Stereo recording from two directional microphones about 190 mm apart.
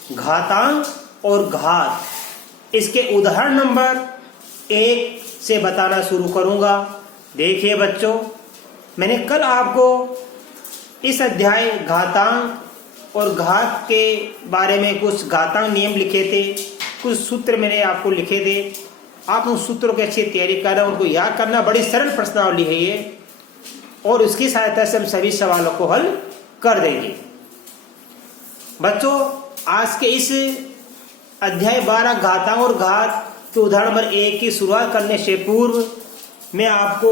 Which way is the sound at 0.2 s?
15° left (ahead or behind).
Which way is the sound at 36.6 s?
40° left (ahead or behind).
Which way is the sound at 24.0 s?
20° left (ahead or behind).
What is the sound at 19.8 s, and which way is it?
Speech, 15° left (ahead or behind).